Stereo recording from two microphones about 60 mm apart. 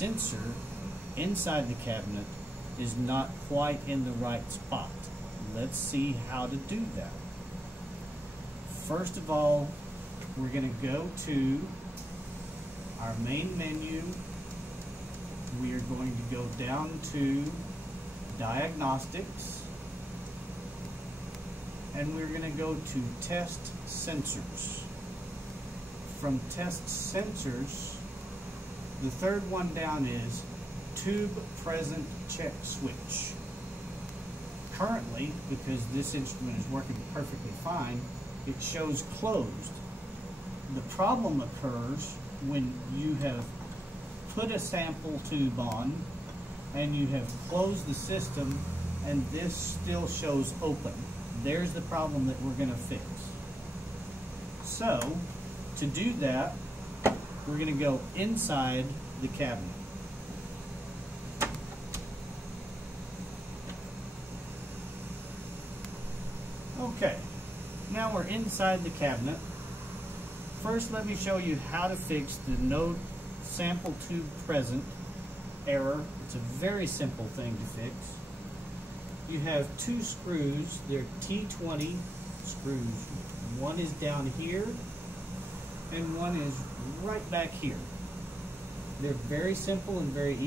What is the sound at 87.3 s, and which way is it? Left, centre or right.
Speech, right.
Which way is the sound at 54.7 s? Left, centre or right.
Right.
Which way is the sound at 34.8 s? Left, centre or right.
Right.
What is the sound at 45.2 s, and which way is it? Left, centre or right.
Speech, right.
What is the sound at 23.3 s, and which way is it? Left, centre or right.
Speech, right.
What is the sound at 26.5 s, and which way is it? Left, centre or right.
Speech, right.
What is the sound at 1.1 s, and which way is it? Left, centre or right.
Speech, right.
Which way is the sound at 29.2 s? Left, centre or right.
Right.